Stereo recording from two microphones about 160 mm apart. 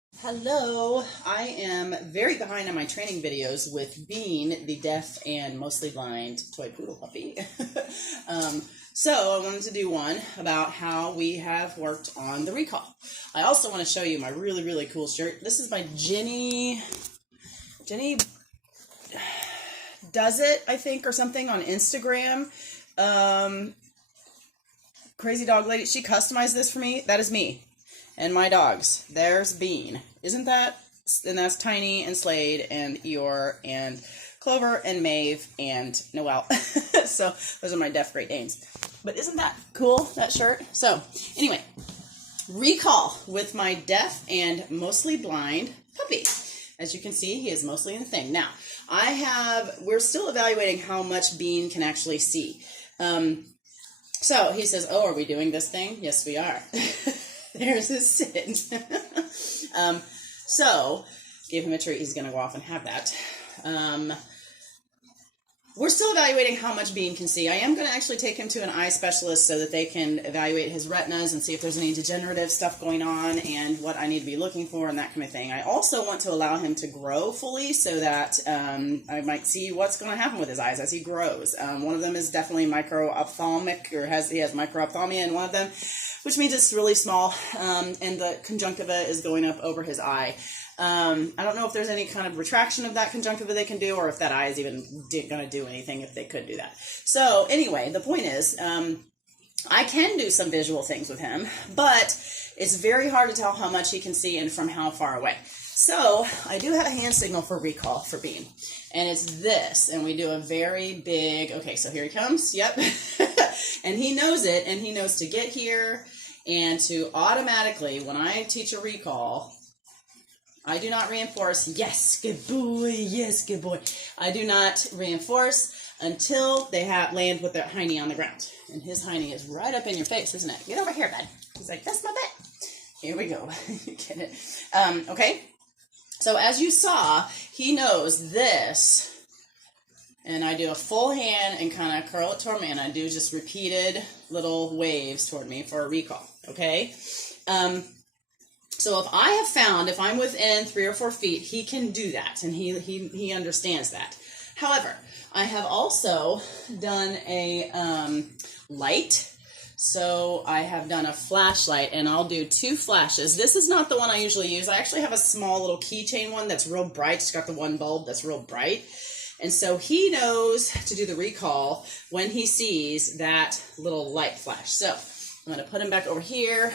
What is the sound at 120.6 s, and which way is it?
Speech, 25° left (ahead or behind).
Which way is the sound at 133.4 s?
20° left (ahead or behind).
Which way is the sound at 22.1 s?
60° left (ahead or behind).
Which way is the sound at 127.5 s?
40° right (ahead or behind).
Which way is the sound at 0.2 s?
25° left (ahead or behind).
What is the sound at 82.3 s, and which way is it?
Speech, 15° left (ahead or behind).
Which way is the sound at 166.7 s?
20° left (ahead or behind).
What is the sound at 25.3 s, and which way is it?
Speech, 70° left (ahead or behind).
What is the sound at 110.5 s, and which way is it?
Speech, 25° left (ahead or behind).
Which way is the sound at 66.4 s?
50° right (ahead or behind).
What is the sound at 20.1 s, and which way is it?
A woman's voice, 70° left (ahead or behind).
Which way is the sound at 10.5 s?
50° right (ahead or behind).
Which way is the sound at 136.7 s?
25° left (ahead or behind).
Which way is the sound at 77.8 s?
20° left (ahead or behind).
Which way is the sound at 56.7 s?
25° left (ahead or behind).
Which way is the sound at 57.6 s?
25° left (ahead or behind).